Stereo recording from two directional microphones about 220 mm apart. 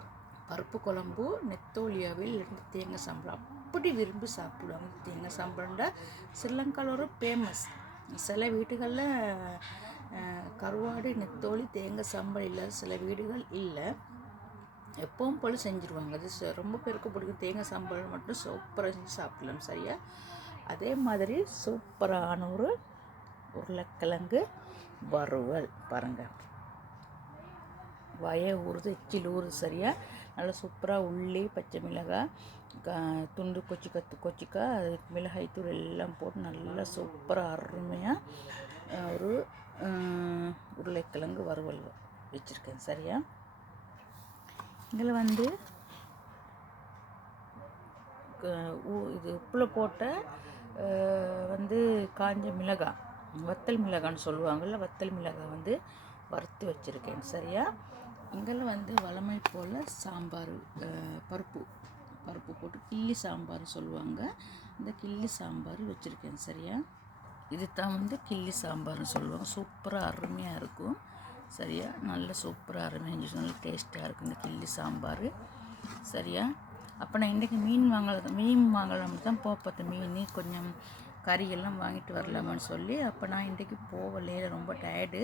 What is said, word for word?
பருப்பு குழம்பு நெத்தோலி அவியல் இருந்து தேங்காய் சாம்பல் அப்படி விரும்பி சாப்பிடுவாங்க. தேங்காய் சாம்பல்ண்டா ஸ்ரீலங்காவில் ஒரு ஃபேமஸ். சில வீடுகளில் கருவாடு நெத்தோலி தேங்காய் சாம்பல் இல்லாத சில வீடுகள் இல்லை, எப்பவும் போல் செஞ்சுருவாங்க. அது ரொம்ப பேருக்கு பிடிக்கும். தேங்காய் சாம்பல் மட்டும் சூப்பராக செஞ்சு சாப்பிடலாம் சரியா. அதே மாதிரி சூப்பரான ஒரு உருளைக்கிழங்கு வறுவல் பாருங்கள், வய ஊறுது எச்சில் ஊறுது சரியா. நல்லா சூப்பராக உள்ளி பச்சை மிளகாய் கா துண்டு கொச்சிக்கா கொச்சிக்கா அதுக்கு மிளகாய் தூள் எல்லாம் போட்டு நல்லா சூப்பராக அருமையாக ஒரு உருளைக்கிழங்கு வறுவல் வச்சுருக்கேன் சரியா. இதில் வந்து இது உப்பில் போட்ட வந்து காஞ்ச மிளகாய் வத்தல் மிளகான்னு சொல்லுவாங்கள்ல, வத்தல் மிளகாய் வந்து வறுத்து வச்சுருக்கேன் சரியா. இங்கெல்லாம் வந்து வளமை போல் சாம்பார் பருப்பு பருப்பு போட்டு கிள்ளி சாம்பார் சொல்லுவாங்க, இந்த கிள்ளி சாம்பார் வச்சுருக்கேன் சரியா. இது தான் வந்து கிள்ளி சாம்பார்னு சொல்லுவாங்க. சூப்பராக அருமையாக இருக்கும் சரியா. நல்ல சூப்பராக அருமையாக நல்ல டேஸ்ட்டாக இருக்கும் இந்த கிள்ளி சாம்பார் சரியா. அப்போ நான் இன்றைக்கி மீன் வாங்கல மீன் வாங்கலாம்னு தான் போப்பத்த மீன் கொஞ்சம் கறியெல்லாம் வாங்கிட்டு வரலாமான்னு சொல்லி, அப்போ நான் இன்றைக்கி போகலையே ரொம்ப டயர்டு.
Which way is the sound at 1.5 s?
15° right (ahead or behind).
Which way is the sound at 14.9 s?
15° right (ahead or behind).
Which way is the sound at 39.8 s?
10° right (ahead or behind).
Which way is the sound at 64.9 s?
20° right (ahead or behind).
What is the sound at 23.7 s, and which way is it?
Speech, 10° right (ahead or behind).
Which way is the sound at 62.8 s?
20° right (ahead or behind).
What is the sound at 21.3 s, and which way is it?
A woman's voice, 5° right (ahead or behind).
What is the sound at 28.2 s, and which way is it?
Speech, 10° right (ahead or behind).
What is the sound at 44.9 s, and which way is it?
Speech, 10° right (ahead or behind).